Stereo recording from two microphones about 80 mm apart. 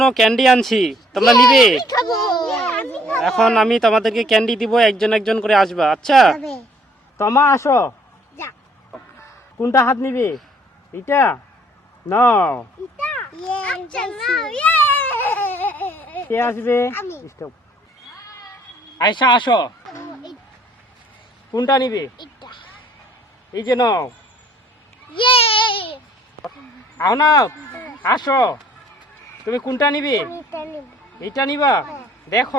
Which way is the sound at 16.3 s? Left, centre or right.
Left.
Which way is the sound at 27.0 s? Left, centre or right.
Left.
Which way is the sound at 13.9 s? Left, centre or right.
Centre.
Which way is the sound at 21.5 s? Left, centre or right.
Left.